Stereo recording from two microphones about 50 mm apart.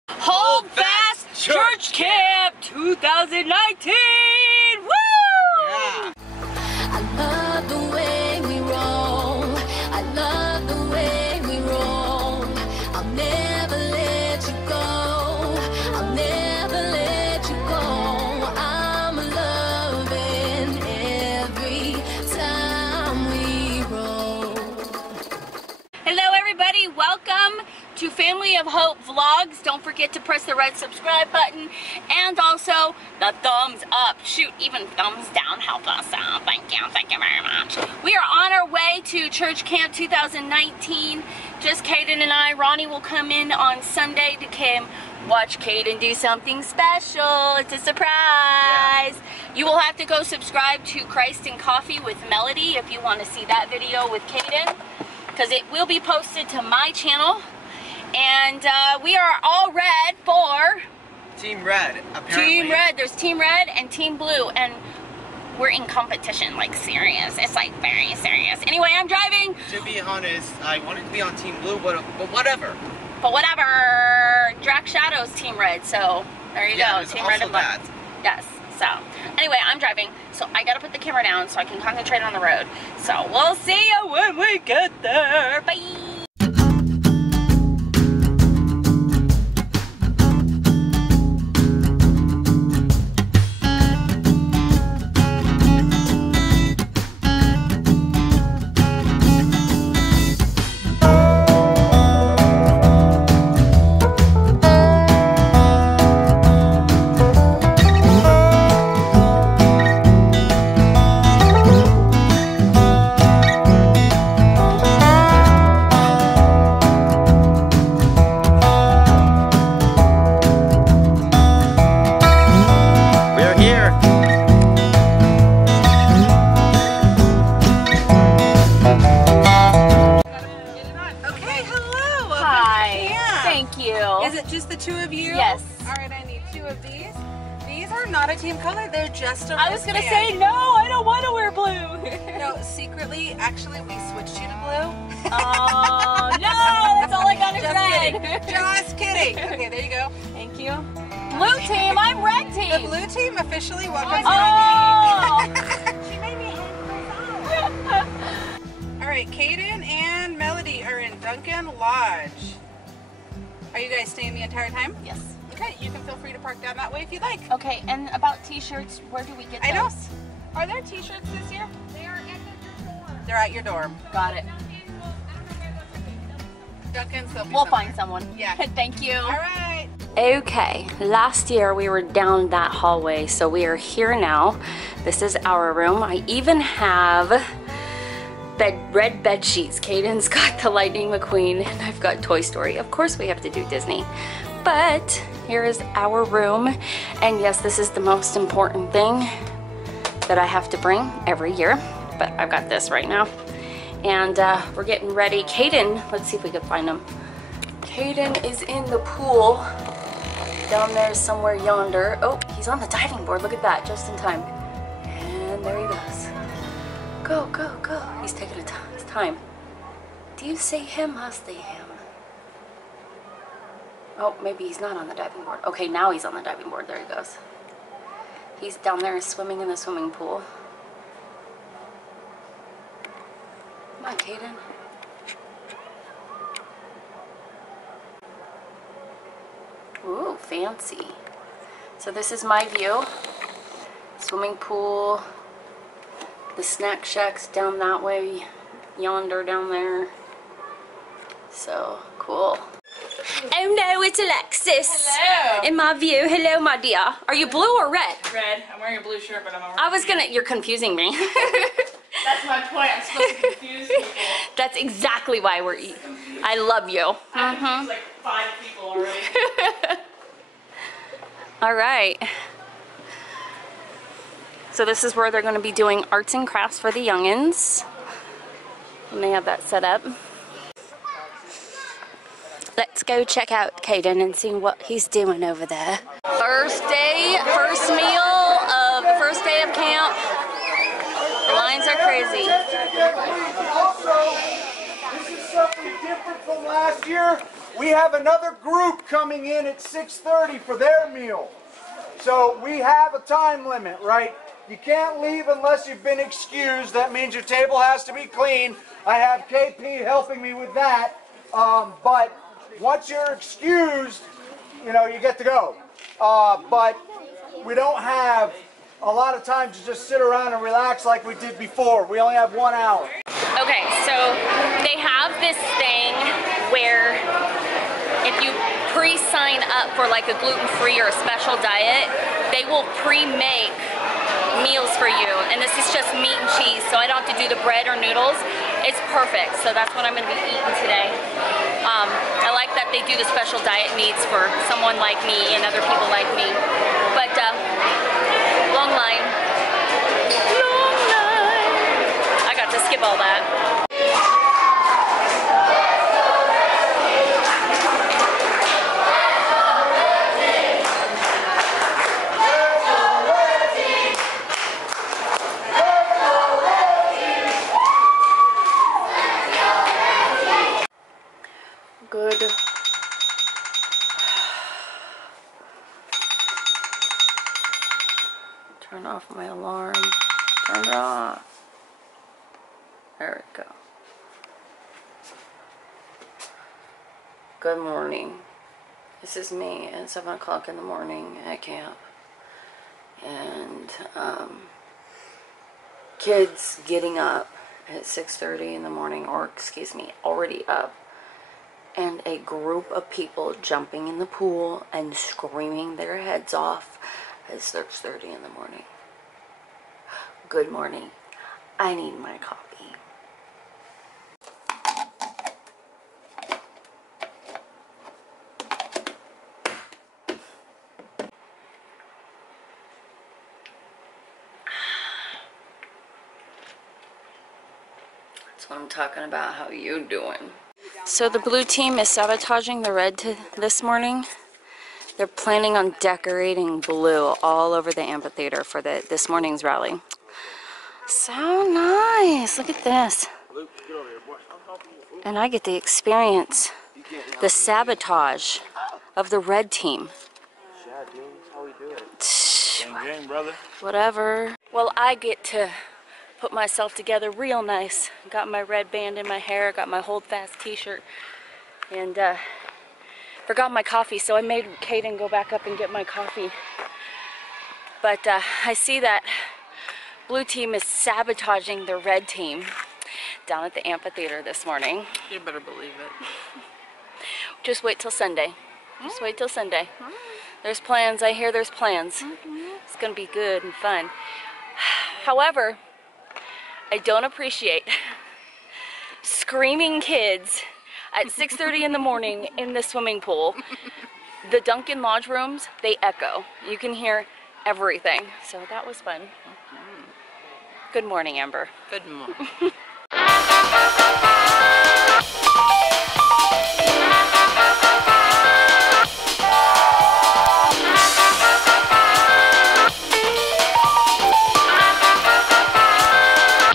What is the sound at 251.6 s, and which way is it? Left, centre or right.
A woman's voice, centre.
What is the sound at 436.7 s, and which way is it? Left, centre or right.
Speech, right.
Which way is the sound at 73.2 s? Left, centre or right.
Right.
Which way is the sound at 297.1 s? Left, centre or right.
Centre.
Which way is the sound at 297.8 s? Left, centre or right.
Centre.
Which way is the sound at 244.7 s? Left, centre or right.
Centre.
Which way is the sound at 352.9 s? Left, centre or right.
Centre.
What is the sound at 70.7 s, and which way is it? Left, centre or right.
Speech, centre.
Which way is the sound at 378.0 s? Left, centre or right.
Right.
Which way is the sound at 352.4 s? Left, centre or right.
Centre.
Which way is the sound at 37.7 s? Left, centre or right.
Right.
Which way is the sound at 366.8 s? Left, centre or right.
Centre.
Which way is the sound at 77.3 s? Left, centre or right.
Centre.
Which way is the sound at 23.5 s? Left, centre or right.
Centre.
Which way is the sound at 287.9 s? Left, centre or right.
Centre.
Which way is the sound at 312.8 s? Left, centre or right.
Left.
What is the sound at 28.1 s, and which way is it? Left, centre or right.
Speech, centre.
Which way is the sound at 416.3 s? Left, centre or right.
Centre.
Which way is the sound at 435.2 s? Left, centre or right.
Centre.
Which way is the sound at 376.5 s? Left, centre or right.
Centre.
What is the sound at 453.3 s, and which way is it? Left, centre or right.
A woman's voice, centre.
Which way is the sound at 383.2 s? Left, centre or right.
Right.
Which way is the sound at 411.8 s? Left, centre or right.
Right.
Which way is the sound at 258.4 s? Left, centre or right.
Centre.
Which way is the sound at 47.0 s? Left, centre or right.
Right.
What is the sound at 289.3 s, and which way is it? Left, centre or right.
A woman's voice, centre.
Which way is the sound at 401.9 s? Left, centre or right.
Right.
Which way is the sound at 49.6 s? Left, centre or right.
Centre.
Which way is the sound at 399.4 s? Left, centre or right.
Right.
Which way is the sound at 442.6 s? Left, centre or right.
Right.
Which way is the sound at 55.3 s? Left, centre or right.
Centre.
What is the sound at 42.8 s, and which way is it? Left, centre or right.
A woman's voice, right.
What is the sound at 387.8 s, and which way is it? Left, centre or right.
Speech, right.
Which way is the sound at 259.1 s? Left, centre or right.
Centre.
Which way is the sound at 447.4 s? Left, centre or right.
Centre.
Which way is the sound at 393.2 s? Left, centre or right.
Right.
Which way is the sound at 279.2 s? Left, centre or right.
Right.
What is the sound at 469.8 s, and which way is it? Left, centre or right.
A woman's voice, centre.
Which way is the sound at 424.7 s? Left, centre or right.
Centre.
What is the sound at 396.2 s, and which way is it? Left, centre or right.
Speech, right.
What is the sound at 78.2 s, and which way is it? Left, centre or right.
A woman's voice, centre.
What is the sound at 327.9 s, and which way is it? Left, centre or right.
Chatter, centre.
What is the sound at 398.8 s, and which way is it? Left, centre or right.
Speech, right.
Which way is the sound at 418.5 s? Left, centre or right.
Centre.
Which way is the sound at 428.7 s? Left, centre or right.
Centre.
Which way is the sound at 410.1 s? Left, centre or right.
Right.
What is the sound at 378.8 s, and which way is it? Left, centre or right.
Speech, right.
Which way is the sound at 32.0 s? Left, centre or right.
Centre.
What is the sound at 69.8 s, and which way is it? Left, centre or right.
Speech, centre.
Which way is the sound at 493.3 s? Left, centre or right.
Centre.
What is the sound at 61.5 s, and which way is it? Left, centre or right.
Speech, centre.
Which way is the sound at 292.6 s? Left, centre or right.
Right.